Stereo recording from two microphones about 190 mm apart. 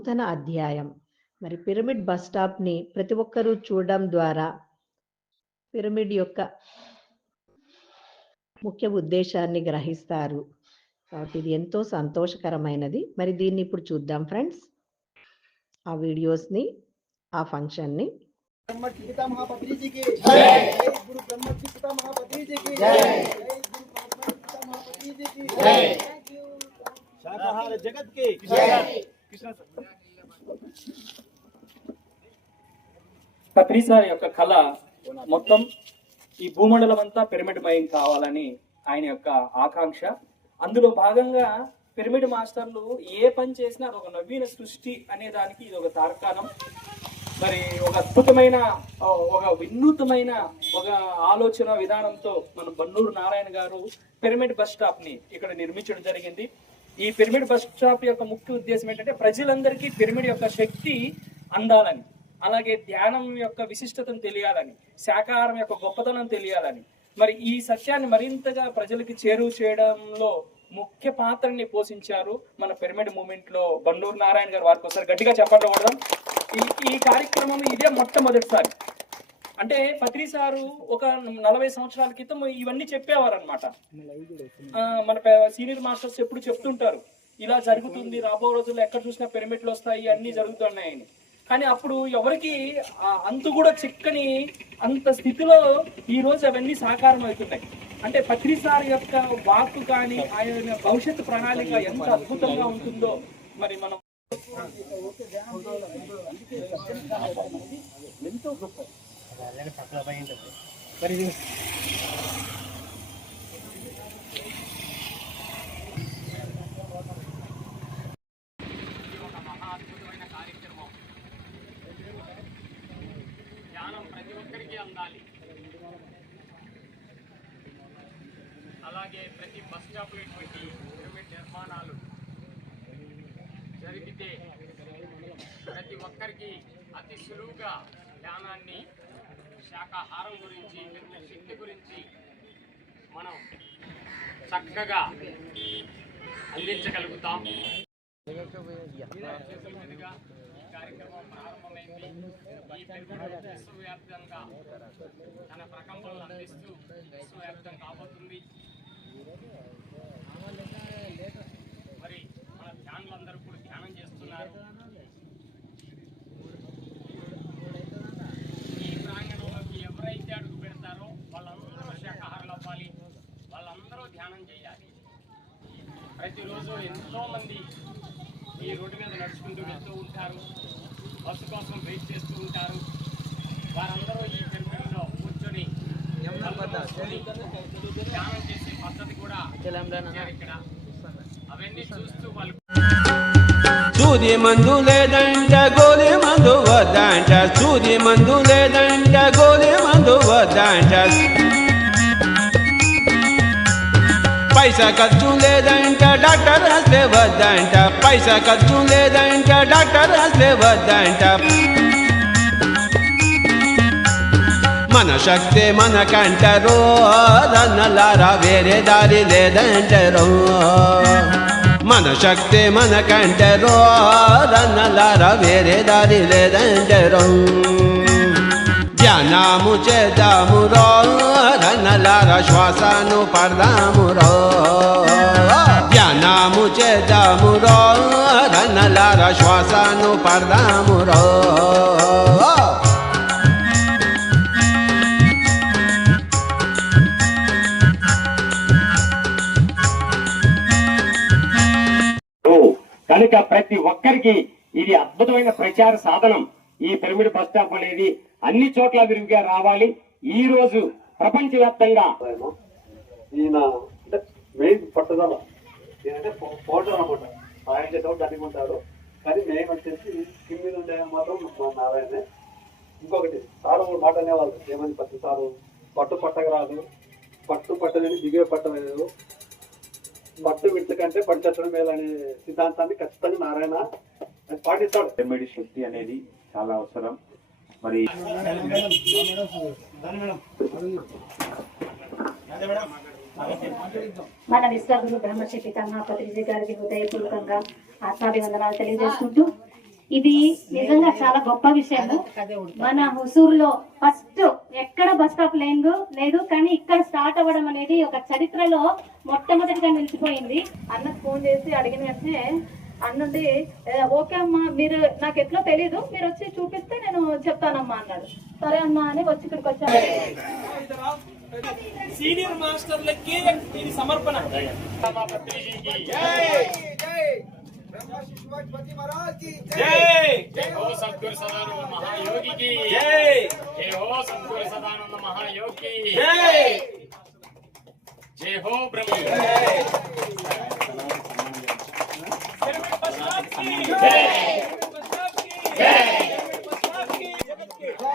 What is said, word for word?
నూతన అధ్యాయం. మరి పిరమిడ్ బస్ స్టాప్ని ప్రతి ఒక్కరూ చూడడం ద్వారా పిరమిడ్ యొక్క ముఖ్య ఉద్దేశాన్ని గ్రహిస్తారు. కాబట్టి ఇది ఎంతో సంతోషకరమైనది. మరి దీన్ని ఇప్పుడు చూద్దాం ఫ్రెండ్స్, ఆ వీడియోస్ని, ఆ ఫంక్షన్ని. शाकाहार जगत के పత్రిసా యొక్క కళ మొత్తం ఈ భూమండలం అంతా పిరమిడ్మయం కావాలని ఆయన యొక్క ఆకాంక్ష. అందులో భాగంగా పిరమిడ్ మాస్టర్లు ఏ పని చేసినా అది ఒక నవీన సృష్టి అనే దానికి ఇది ఒక తార్కాణం. మరి ఒక అద్భుతమైన ఒక వినూతమైన ఒక ఆలోచన విధానంతో మన బన్నూరు నారాయణ గారు పిరమిడ్ బస్ స్టాప్ ని ఇక్కడ నిర్మించడం జరిగింది. ఈ పిరమిడ్ బస్ స్టాప్ యొక్క ముఖ్య ఉద్దేశం ఏంటంటే ప్రజలందరికీ పిరమిడ్ యొక్క శక్తి అందాలని, అలాగే ధ్యానం యొక్క విశిష్టతను తెలియాలని, శాకాహారం యొక్క గొప్పతనం తెలియాలని, మరి ఈ సత్యాన్ని మరింతగా ప్రజలకి చేరువ చేయడంలో ముఖ్య పాత్రని పోషించారు మన పిరమిడ్ మూమెంట్ లో బన్నూరు నారాయణ గారు. వారికి ఒకసారి గట్టిగా చెప్పడం. ఈ ఈ కార్యక్రమం ఇదే మొట్టమొదటిసారి. అంటే పత్రి సారు ఒక నలభై సంవత్సరాల క్రితం ఇవన్నీ చెప్పేవారు అనమాట. మన సీనియర్ మాస్టర్స్ ఎప్పుడు చెప్తుంటారు ఇలా జరుగుతుంది, రాబో రోజుల్లో ఎక్కడ చూసినా పిరమిడ్లు వస్తాయి, అన్ని జరుగుతున్నాయని. కానీ అప్పుడు ఎవరికి అంత కూడా చిక్కని అంత స్థితిలో ఈ రోజు అవన్నీ సాకారం అవుతున్నాయి. అంటే పత్రి సార్ యొక్క వాక్కు కానీ ఆయన భవిష్యత్తు ప్రణాళిక ఎంత అద్భుతంగా ఉంటుందో మరి మనం ఎంతో గొప్ప. మరి మహా అద్భుతమైన కార్యక్రమం. ధ్యానం ప్రతి ఒక్కరికి అందాలి. అలాగే ప్రతి బస్ స్టాప్ ఇటువంటి పిరమిడ్ నిర్మాణాలు జరిగితే ప్రతి ఒక్కరికి అతి సులువుగా ధ్యానాన్ని, శాకాహారం గురించి, పిరమిడ్ శక్తి గురించి మనం చక్కగా అందించగలుగుతాం. చేతుల మీదుగా కార్యక్రమం ప్రారంభమైంది. ఈ పిరమిడ్ విశ్వవ్యాప్తంగా తన ప్రకంపనలు అందిస్తూ విశ్వవ్యాప్తం కాబోతుంది. మరి మన ధ్యానులందరూ కూడా ధ్యానం చేస్తున్నారు. ఈ ప్రాంగణంలోకి ఎవరైతే అడుగు పెడతారో వాళ్ళందరూ శాకాహారులు అవ్వాలి, వాళ్ళందరూ ధ్యానం చేయాలి. అయితే ఈరోజు ఎంతోమంది ఈ రోడ్డు మీద నడుచుకుంటూ వెళ్తూ ఉంటారు, బస్సు కోసం వెయిట్ చేస్తూ ఉంటారు. వారందరూ ఈ టెంపుల్లో కూర్చొని ధ్యానం చేసే పద్ధతి కూడా ఇక్కడ అవన్నీ చూస్తూ వాళ్ళు సూది మందు లేదంట గోలి మందు వద్దంట, సూది మందు లేదంట గోలి మందు వద్దంట, పైసా ఖర్చు లేదంట డాక్టర్ హస్తే వద్దంట, పైసా ఖర్చు లేదంట డాక్టర్ హస్తే వద్దంట. మన శక్తి మనకంటారో రన్నలారా వేరే దారి లేదంటారో, మన శక్తి మనకంటారో రన్నలారా వేరే దారి లేదంటారో. ధ్యానము చేద్దాము రో రన్నలారా శ్వాసను పడదాము రో, ధ్యానము చేద్దాము రో రన్నలారా శ్వాసను పడదాము రో. కనుక ప్రతి ఒక్కరికి ఇది అద్భుతమైన ప్రచార సాధనం. ఈ పిరమిడ్ బస్ స్టాప్ అనేది అన్ని చోట్ల విరివిగా రావాలి. ఈ రోజు ప్రపంచవ్యాప్తంగా ఈయన అంటే మెయిన్ పట్టుదల ఏంటంటే ఫోటో అనమాట, ఆయన చేసేవాడు చదువుకుంటాడు. కానీ మెయిన్ వచ్చేసి స్కిమ్ మీద ఉండే మాత్రం నారాయణ. ఇంకొకటి సారు మూడు మాట అనేవాళ్ళు ఏమని ప్రతి సారు పట్టు పట్టగరాదు, పట్టు పట్టలేని దిగే పట్టలేదు, పట్టు విడుత కంటే పట్టడం మేలనే సిద్ధాంతాన్ని ఖచ్చితంగా నారాయణ పాటిస్తాడు. పిరమిడ్ శక్తి అనేది చాలా అవసరం. మరి మన విశ్వగురు బ్రహ్మశ్రీ పితామహ పత్రిజీ గారికి హృదయపూర్వకంగా ఆత్మాభివందనాలు తెలియజేసుకుంటూ, ఇది నిజంగా చాలా గొప్ప విషయం. మన హుసూరులో ఫస్ట్ ఎక్కడ బస్ స్టాప్ లేదు లేదు కానీ ఇక్కడ స్టార్ట్ అవ్వడం అనేది ఒక చరిత్రలో మొట్టమొదటిగా నిలిచిపోయింది. అన్నకు ఫోన్ చేసి అడిగిన వెంటనే అన్నుండి ఓకే అమ్మా, మీరు నాకు ఎట్లా తెలీదు, మీరు వచ్చి చూపిస్తే నేను చెప్తానమ్మా అన్నాడు. సరే అమ్మా అని వచ్చి ఇక్కడికి వచ్చాను. సీనియర్ మాస్టర్లకి ఇది సమర్పణ. जय जय हो सद्गुरु सदानंद महायोगी की जय, जय हो सद्गुरु सदानंद महायोगी की जय, जय हो ब्रह्म जय।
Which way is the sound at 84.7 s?
75° left (ahead or behind).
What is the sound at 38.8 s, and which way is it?
Speech, 45° left (ahead or behind).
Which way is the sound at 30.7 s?
Centre (ahead or behind).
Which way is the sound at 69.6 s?
75° left (ahead or behind).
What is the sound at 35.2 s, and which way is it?
Speech, 40° left (ahead or behind).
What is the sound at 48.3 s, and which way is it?
Speech, 60° left (ahead or behind).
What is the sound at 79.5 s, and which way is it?
Speech, 75° left (ahead or behind).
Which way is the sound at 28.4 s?
10° right (ahead or behind).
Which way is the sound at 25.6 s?
5° right (ahead or behind).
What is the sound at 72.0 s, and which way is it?
Speech, 70° left (ahead or behind).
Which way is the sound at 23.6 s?
35° right (ahead or behind).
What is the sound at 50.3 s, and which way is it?
Speech, 60° left (ahead or behind).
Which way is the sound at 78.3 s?
55° left (ahead or behind).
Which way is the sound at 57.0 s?
80° left.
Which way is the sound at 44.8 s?
65° left (ahead or behind).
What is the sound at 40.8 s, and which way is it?
Speech, 70° left (ahead or behind).